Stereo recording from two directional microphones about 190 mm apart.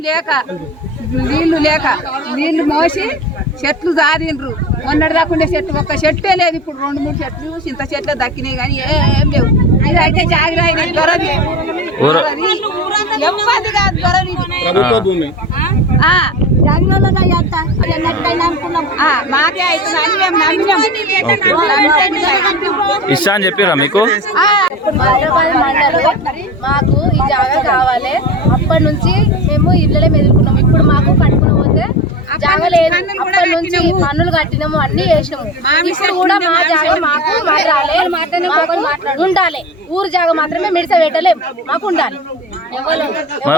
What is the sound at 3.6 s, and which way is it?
Speech, 20° left (ahead or behind).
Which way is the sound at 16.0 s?
25° left (ahead or behind).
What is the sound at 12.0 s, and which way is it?
Speech, 25° left (ahead or behind).